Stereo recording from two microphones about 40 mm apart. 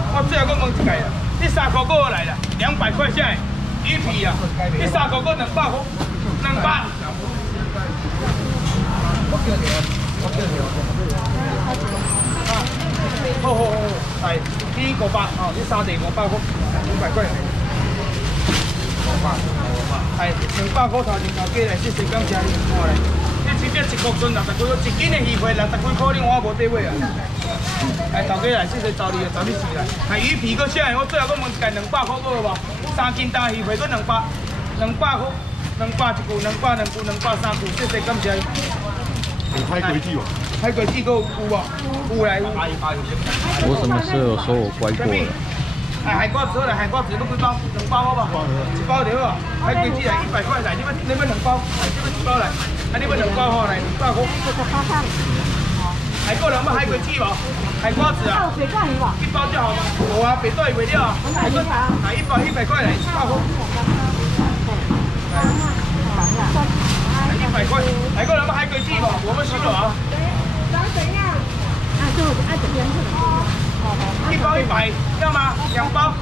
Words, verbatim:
我最后搁问一届啦，你三块够来啦，两百块钱鱼皮啊，你三块够两百块，两百。我叫你，我叫你。好好好，係呢個八哦，啲沙地我包嗰五百塊，五百五百，係兩百塊頭前頭幾嚟，即成咁正我嚟，即前邊一國順六十幾個，一斤嘅魚皮六十幾塊，你我無地位啊！係頭幾嚟，即係找你找你試嚟，係魚皮個先，我最後我問計兩百塊個喎，三斤大魚皮都兩百，兩百塊，兩百一個，兩百兩個，兩百三個，即成咁正。你開規矩喎？開規矩個有喎，有嚟有。我什麼時候說我乖過了？哎，海瓜子嚟，海瓜子都幾包？兩包好吧？一包就好。開規矩嚟一百塊嚟，你們你們兩包，係你們一包嚟，啊你們兩包吼嚟兩百塊。海瓜兩包海規矩無？海瓜子啊？一包就好嘛？冇啊，別多以為了。海瓜子啊？係一包一百塊嚟，一百塊。一百塊，海瓜兩包海規矩無？我們收了啊。一包一百，要嗎？兩包。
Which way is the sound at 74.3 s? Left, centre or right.
Right.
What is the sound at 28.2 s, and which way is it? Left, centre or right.
Speech, centre.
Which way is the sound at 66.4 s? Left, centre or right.
Right.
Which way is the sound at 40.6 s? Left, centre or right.
Centre.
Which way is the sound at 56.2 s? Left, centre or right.
Centre.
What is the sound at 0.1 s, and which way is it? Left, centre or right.
Speech, centre.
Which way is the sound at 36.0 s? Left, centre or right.
Centre.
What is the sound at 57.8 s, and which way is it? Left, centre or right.
Speech, centre.